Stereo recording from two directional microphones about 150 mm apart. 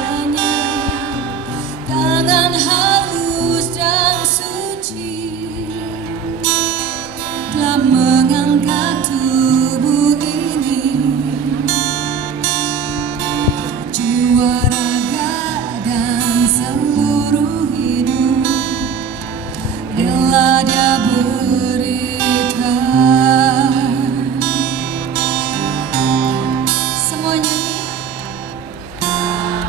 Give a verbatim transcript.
Tangan halus dan suci telah mengangkat tubuh ini, jiwa, raga, dan seluruh hidup rela Dia berikan. Semuanya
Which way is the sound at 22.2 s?
40° right (ahead or behind).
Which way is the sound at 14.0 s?
40° right (ahead or behind).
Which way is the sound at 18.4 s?
35° right (ahead or behind).